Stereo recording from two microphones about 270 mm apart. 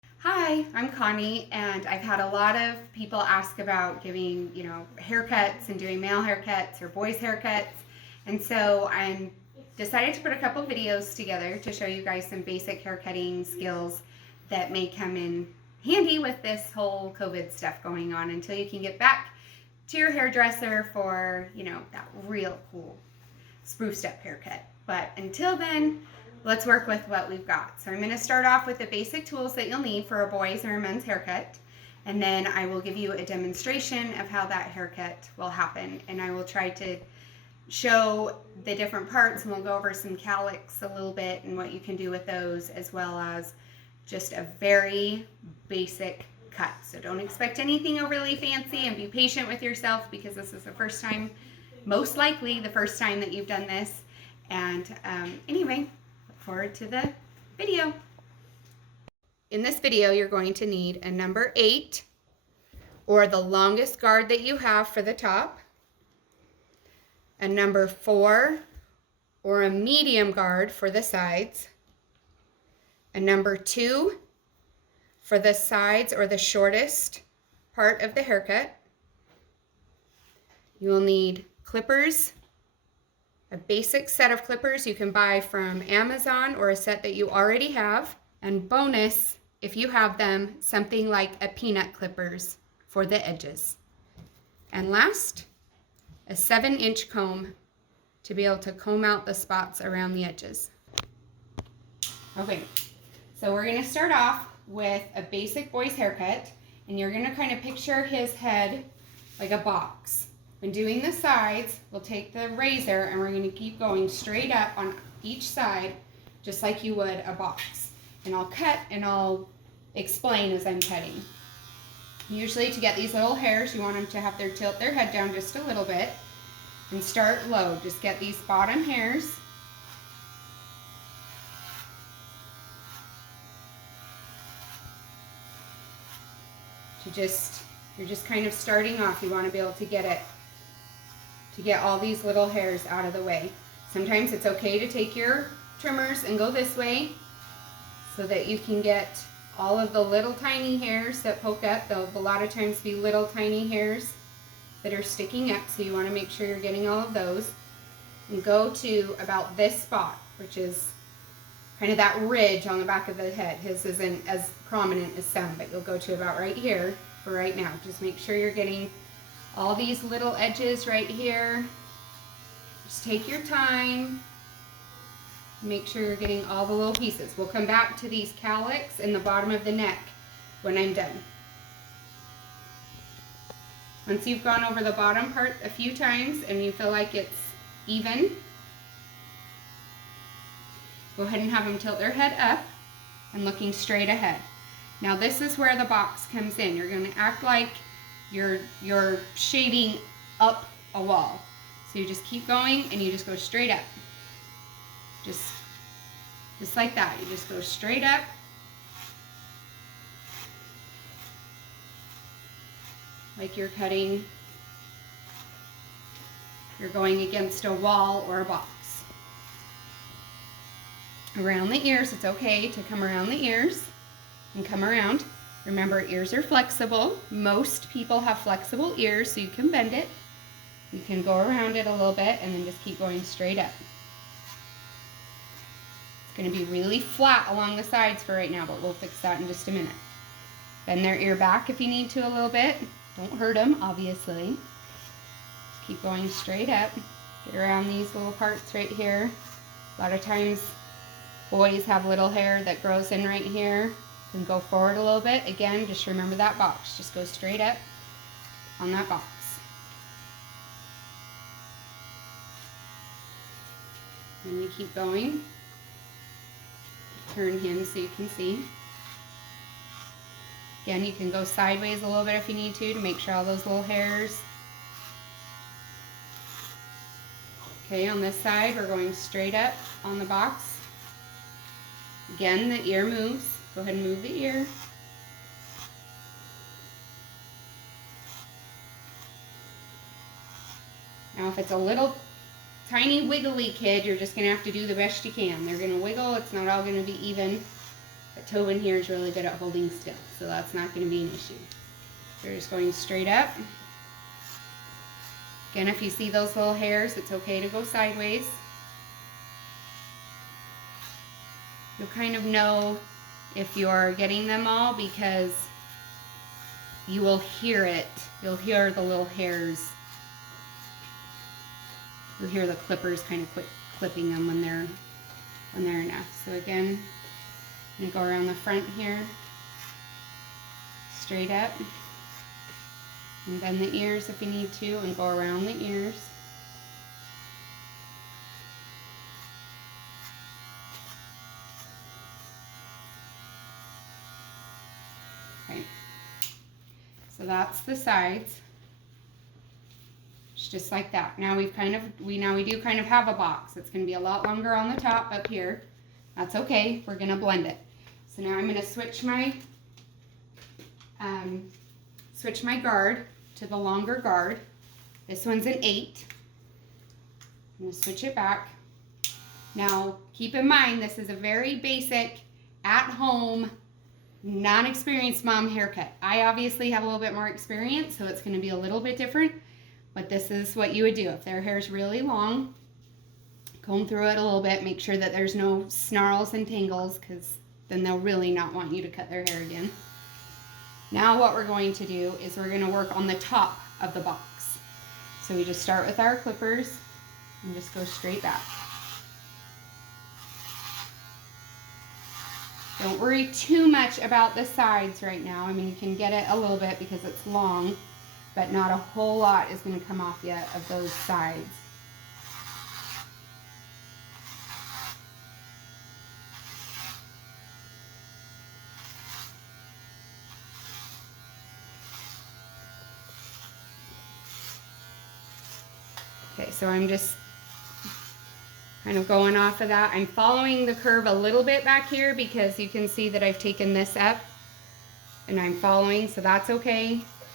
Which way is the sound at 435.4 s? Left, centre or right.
Right.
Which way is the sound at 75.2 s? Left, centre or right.
Right.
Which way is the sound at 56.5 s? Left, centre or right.
Centre.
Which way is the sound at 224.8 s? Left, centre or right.
Right.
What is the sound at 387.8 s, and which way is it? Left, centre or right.
Speech, right.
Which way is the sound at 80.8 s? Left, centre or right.
Right.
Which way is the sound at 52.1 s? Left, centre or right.
Centre.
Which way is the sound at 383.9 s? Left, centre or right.
Right.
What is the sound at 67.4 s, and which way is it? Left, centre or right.
Speech, right.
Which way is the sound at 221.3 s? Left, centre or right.
Right.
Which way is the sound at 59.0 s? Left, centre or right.
Right.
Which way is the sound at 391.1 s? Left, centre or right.
Right.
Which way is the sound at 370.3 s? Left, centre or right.
Centre.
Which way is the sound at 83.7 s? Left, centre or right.
Right.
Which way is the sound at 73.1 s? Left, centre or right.
Right.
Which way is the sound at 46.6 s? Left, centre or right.
Centre.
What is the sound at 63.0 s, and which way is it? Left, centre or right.
Speech, right.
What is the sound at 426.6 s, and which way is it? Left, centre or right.
Electric shaver, right.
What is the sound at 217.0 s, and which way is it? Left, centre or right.
Speech, right.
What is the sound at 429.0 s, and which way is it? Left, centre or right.
Speech, right.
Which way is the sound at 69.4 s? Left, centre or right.
Right.